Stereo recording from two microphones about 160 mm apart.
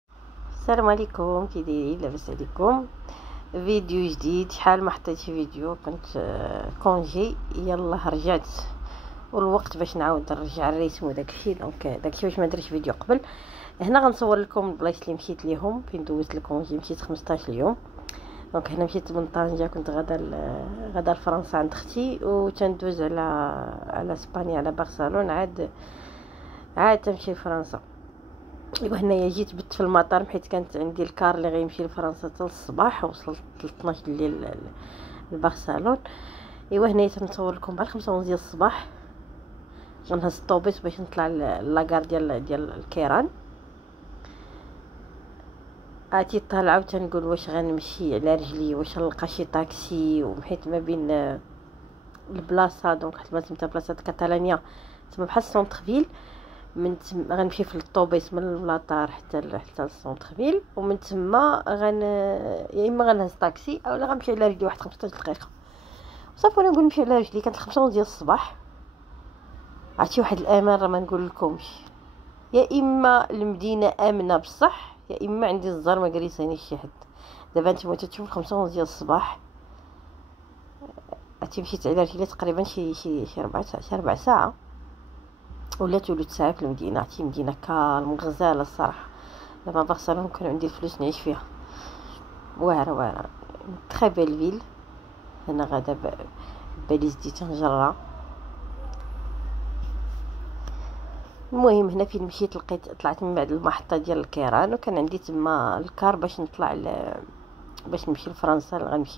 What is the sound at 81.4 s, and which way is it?
A woman's voice, centre (ahead or behind).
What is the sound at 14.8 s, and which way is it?
Speech, 5° right (ahead or behind).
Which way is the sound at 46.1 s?
5° right (ahead or behind).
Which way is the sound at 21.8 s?
5° right (ahead or behind).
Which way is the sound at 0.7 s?
5° right (ahead or behind).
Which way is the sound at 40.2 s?
5° right (ahead or behind).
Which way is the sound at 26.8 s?
10° right (ahead or behind).